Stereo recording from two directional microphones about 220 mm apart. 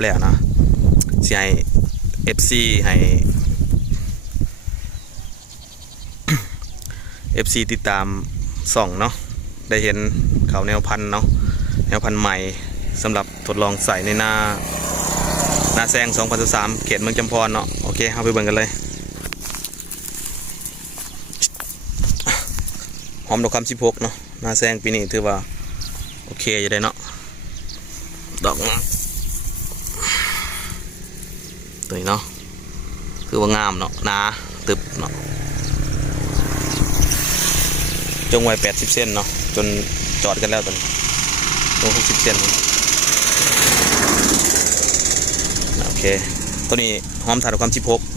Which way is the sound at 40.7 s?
35° left (ahead or behind).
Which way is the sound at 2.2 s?
5° left (ahead or behind).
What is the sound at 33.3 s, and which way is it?
Speech, centre (ahead or behind).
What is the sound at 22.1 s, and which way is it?
Dog, 25° left (ahead or behind).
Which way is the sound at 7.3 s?
Centre (ahead or behind).